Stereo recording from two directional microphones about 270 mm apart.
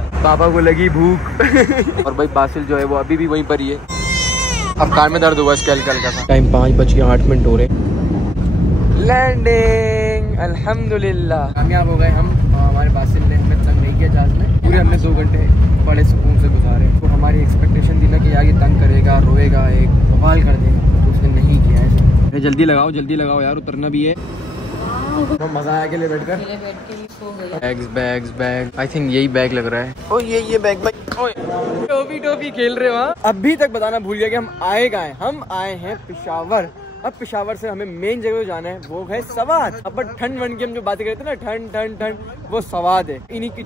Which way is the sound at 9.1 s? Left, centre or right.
Centre.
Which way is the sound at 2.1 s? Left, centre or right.
Centre.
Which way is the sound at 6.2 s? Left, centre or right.
Centre.